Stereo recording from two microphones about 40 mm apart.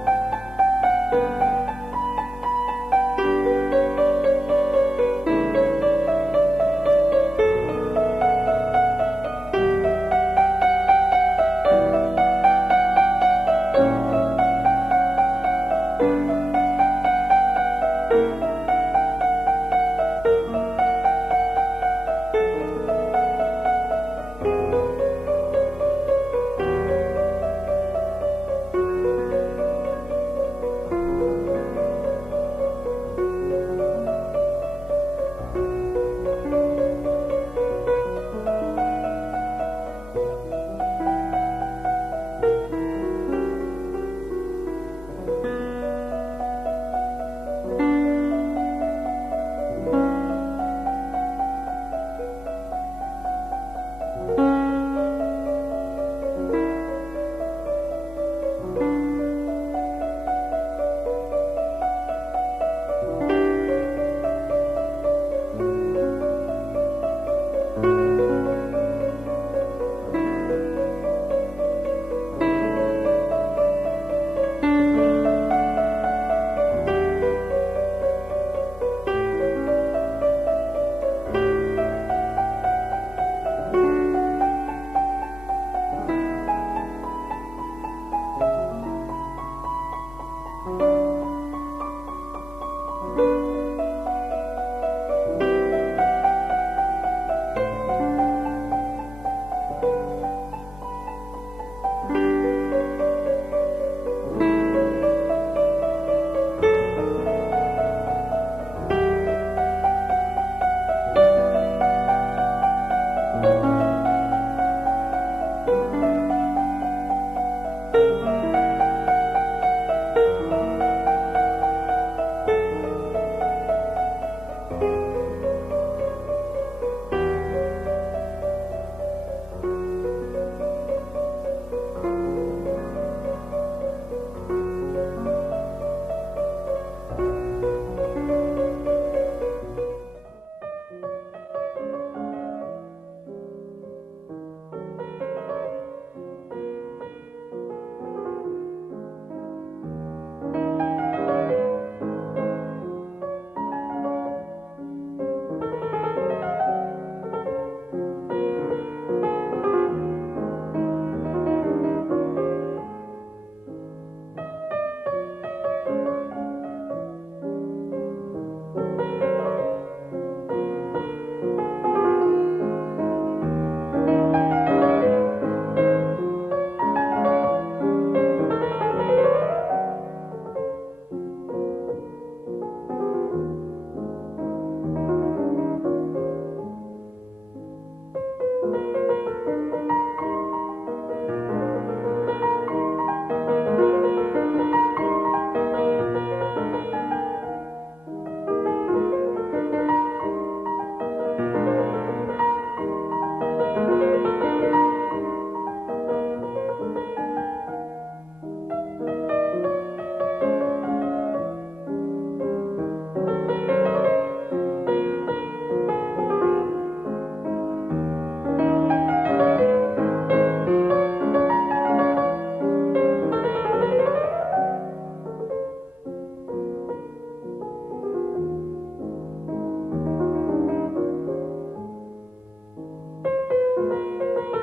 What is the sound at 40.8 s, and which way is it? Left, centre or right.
Music, centre.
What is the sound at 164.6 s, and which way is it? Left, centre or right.
Music, right.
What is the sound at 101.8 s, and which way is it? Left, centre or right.
Music, centre.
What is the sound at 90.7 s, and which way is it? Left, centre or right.
Music, centre.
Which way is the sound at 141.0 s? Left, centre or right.
Right.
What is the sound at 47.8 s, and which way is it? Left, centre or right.
Music, centre.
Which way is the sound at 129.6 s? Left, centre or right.
Centre.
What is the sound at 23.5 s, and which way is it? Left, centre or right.
Music, centre.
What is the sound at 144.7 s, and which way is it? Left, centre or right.
Music, right.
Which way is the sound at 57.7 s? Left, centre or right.
Centre.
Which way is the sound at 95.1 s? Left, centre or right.
Centre.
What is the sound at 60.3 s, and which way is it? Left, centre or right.
Music, centre.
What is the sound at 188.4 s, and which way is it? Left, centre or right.
Music, right.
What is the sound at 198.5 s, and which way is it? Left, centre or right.
Music, right.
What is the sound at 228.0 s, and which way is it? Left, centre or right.
Music, right.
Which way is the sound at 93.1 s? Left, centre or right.
Centre.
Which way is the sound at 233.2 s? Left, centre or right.
Right.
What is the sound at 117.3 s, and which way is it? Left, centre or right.
Music, centre.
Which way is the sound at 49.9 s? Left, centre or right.
Centre.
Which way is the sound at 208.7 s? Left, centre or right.
Right.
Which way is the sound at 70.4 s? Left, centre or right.
Centre.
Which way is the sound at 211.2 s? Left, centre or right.
Right.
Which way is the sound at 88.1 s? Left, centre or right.
Centre.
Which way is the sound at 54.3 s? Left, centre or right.
Centre.